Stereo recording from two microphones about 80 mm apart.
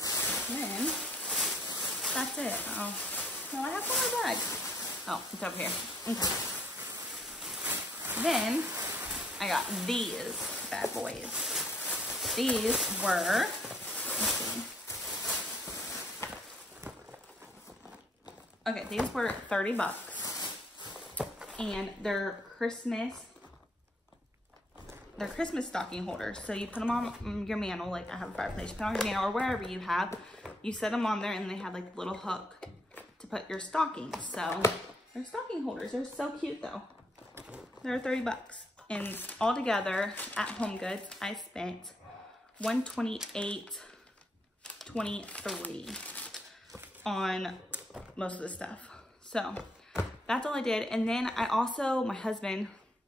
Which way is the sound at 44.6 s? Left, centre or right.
Centre.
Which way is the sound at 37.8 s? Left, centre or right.
Centre.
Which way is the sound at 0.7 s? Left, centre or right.
Centre.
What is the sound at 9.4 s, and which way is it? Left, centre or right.
Speech, centre.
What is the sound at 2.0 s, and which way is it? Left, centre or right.
Speech, centre.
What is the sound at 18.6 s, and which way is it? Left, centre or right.
Speech, centre.